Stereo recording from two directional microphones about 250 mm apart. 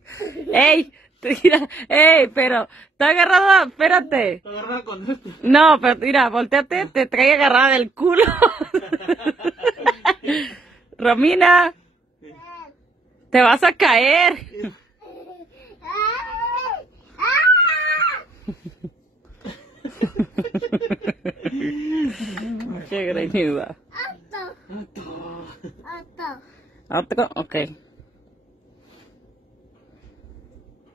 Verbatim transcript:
Ey, mira, ey, pero, está agarrada, espérate. Está agarrada con esto. No, pero mira, volteate, te trae agarrada del culo. Romina, te vas a caer. Qué greñuda. Otro. Otro, ok.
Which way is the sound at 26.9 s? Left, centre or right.
Centre.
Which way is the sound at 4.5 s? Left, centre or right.
Centre.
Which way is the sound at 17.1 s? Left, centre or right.
Centre.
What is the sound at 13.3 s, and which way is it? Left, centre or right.
Speech, centre.